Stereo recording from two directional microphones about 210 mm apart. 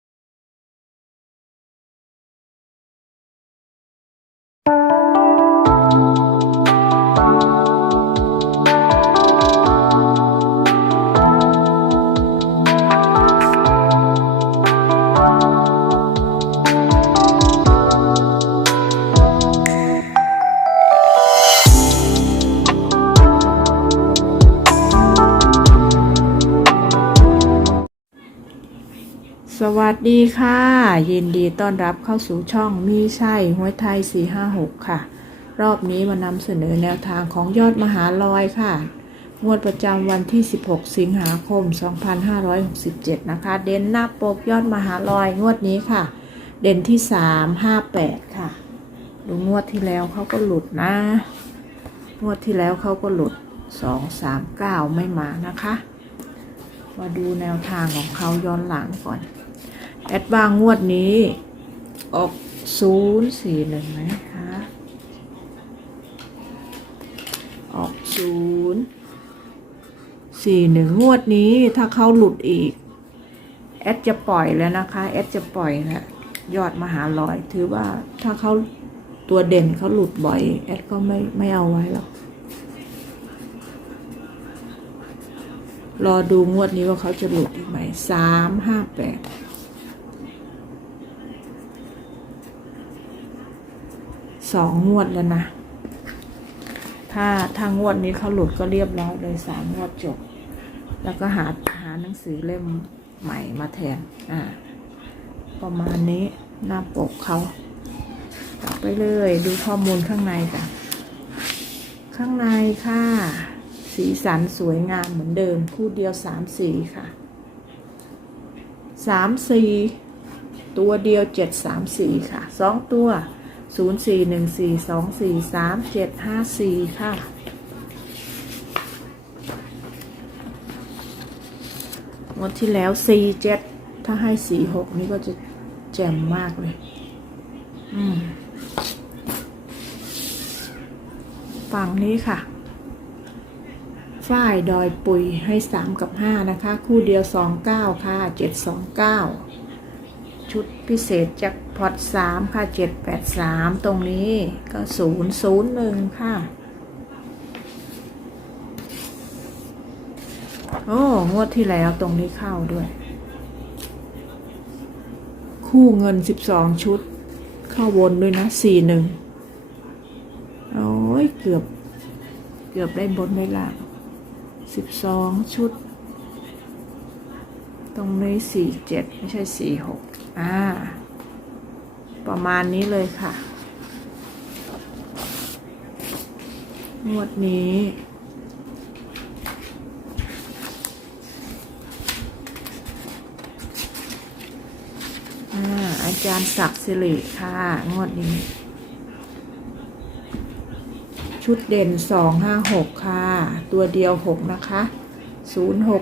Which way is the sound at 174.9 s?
30° left (ahead or behind).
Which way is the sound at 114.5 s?
10° right (ahead or behind).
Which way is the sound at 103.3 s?
15° left (ahead or behind).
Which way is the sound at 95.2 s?
10° right (ahead or behind).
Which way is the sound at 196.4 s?
5° right (ahead or behind).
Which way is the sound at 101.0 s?
10° left (ahead or behind).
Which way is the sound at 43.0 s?
10° right (ahead or behind).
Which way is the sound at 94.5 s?
30° right (ahead or behind).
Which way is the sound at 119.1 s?
20° right (ahead or behind).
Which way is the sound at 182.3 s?
Centre (ahead or behind).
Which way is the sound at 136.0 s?
20° right (ahead or behind).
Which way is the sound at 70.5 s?
40° right (ahead or behind).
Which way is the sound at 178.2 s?
10° right (ahead or behind).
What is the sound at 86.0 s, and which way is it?
Speech, 25° right (ahead or behind).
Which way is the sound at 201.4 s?
30° right (ahead or behind).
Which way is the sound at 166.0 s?
35° right (ahead or behind).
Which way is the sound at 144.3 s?
35° right (ahead or behind).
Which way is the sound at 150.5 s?
5° right (ahead or behind).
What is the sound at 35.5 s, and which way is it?
A woman's voice, 20° right (ahead or behind).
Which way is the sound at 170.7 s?
35° right (ahead or behind).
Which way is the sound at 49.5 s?
10° left (ahead or behind).